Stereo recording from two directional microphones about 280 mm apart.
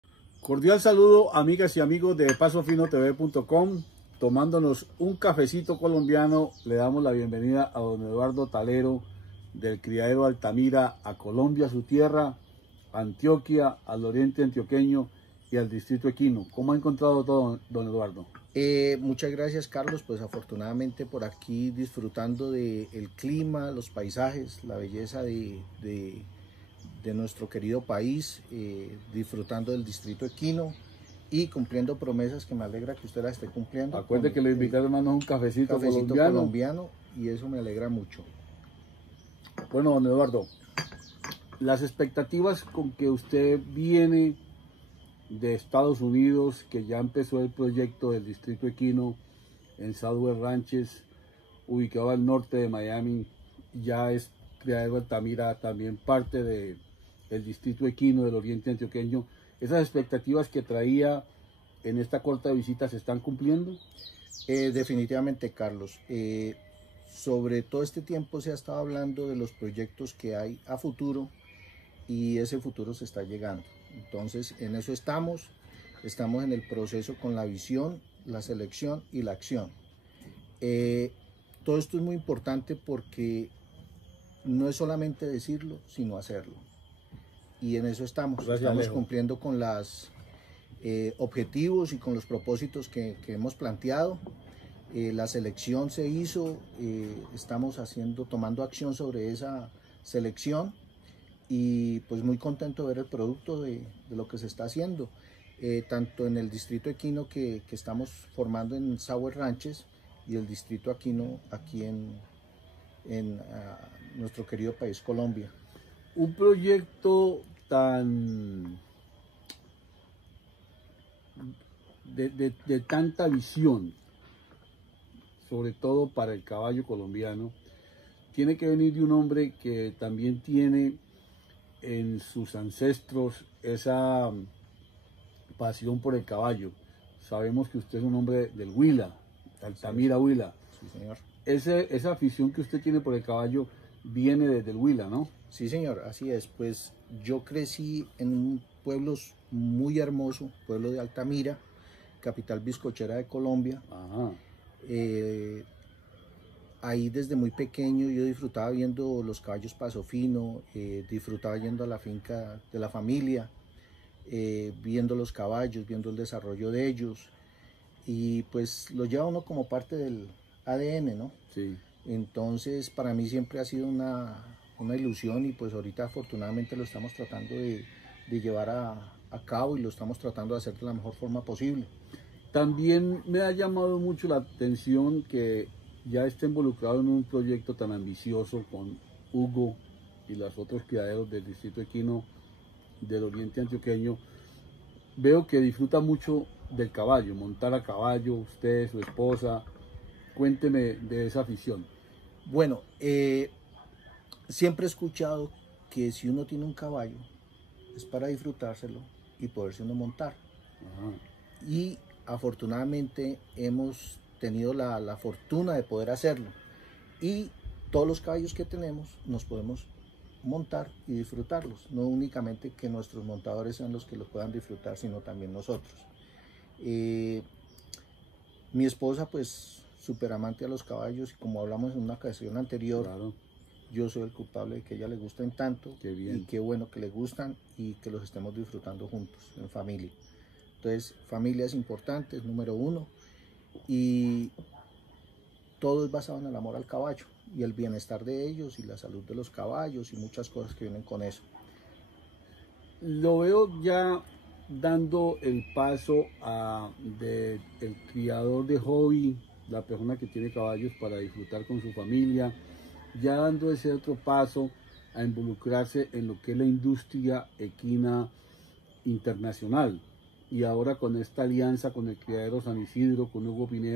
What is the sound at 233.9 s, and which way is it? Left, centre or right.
Speech, centre.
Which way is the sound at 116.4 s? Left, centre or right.
Centre.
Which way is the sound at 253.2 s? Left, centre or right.
Centre.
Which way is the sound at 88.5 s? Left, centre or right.
Centre.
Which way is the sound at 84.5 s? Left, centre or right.
Centre.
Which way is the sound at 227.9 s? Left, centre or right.
Centre.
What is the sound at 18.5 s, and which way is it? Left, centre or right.
Speech, centre.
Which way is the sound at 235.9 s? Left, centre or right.
Centre.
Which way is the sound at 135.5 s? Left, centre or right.
Centre.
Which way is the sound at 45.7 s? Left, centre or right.
Centre.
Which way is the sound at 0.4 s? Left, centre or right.
Centre.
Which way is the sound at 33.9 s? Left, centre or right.
Centre.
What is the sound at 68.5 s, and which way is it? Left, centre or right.
Speech, centre.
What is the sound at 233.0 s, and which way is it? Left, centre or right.
Speech, centre.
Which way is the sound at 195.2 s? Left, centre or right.
Centre.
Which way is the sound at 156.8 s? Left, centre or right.
Centre.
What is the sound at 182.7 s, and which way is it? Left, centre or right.
Speech, centre.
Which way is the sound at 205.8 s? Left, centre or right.
Centre.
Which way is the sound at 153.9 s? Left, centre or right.
Centre.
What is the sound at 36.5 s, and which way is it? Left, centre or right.
Speech, centre.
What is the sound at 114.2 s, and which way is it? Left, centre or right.
Speech, centre.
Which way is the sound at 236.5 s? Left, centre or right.
Centre.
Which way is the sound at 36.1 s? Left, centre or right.
Centre.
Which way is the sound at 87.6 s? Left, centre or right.
Centre.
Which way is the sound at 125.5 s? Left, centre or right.
Centre.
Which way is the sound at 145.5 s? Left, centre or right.
Centre.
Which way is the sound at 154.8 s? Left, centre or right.
Centre.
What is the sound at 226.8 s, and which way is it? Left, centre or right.
Speech, centre.